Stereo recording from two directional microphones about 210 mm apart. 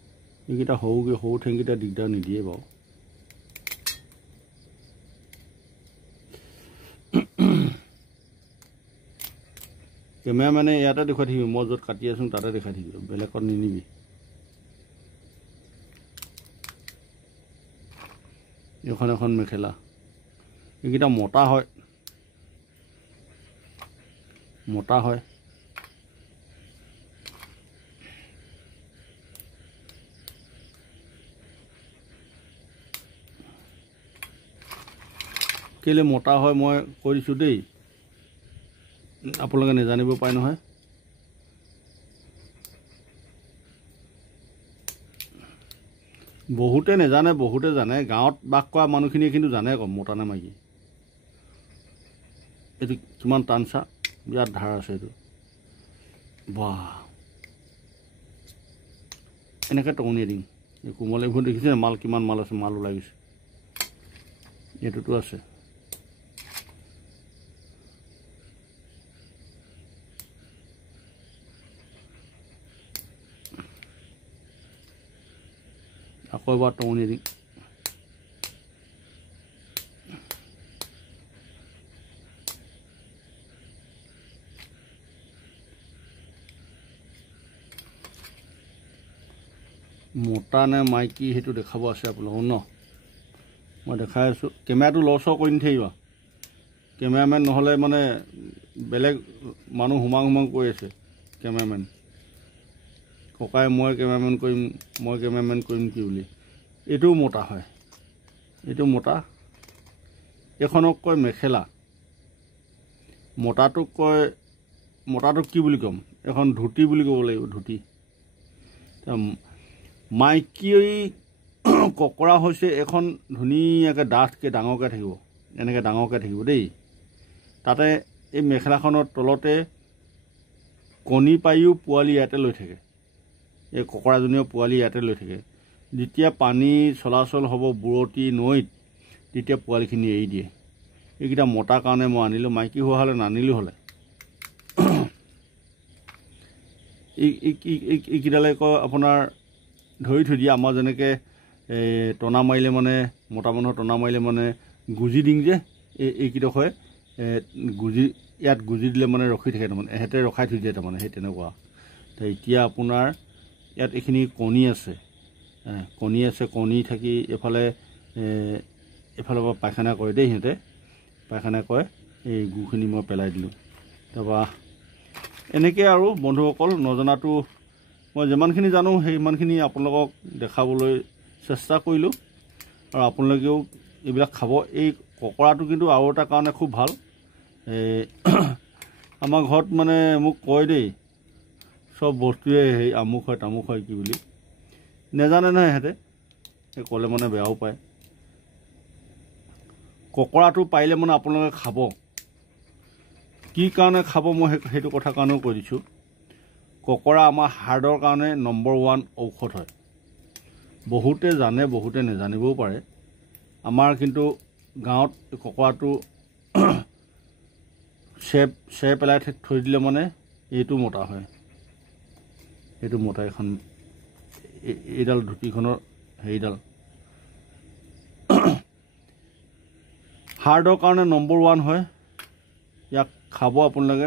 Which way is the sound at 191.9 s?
40° right (ahead or behind).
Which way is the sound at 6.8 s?
40° right (ahead or behind).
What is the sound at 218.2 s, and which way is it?
Speech, 45° right (ahead or behind).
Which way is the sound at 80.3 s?
20° right (ahead or behind).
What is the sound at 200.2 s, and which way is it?
Speech, 40° right (ahead or behind).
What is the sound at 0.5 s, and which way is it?
A man's voice, 40° right (ahead or behind).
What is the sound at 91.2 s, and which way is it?
Speech, 45° right (ahead or behind).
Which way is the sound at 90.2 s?
45° right (ahead or behind).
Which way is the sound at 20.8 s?
45° right (ahead or behind).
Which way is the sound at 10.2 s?
40° right (ahead or behind).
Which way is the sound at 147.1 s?
40° right (ahead or behind).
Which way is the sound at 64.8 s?
40° right (ahead or behind).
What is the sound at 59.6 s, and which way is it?
Speech, 40° right (ahead or behind).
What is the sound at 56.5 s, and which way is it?
Speech, 45° right (ahead or behind).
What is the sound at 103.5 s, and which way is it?
Speech, 45° right (ahead or behind).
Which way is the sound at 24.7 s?
45° right (ahead or behind).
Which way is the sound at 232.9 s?
40° right (ahead or behind).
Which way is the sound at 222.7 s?
40° right (ahead or behind).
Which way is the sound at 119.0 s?
40° right (ahead or behind).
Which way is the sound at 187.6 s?
40° right (ahead or behind).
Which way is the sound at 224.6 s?
40° right (ahead or behind).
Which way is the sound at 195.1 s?
45° right (ahead or behind).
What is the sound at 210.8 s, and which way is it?
Speech, 45° right (ahead or behind).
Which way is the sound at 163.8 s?
40° right (ahead or behind).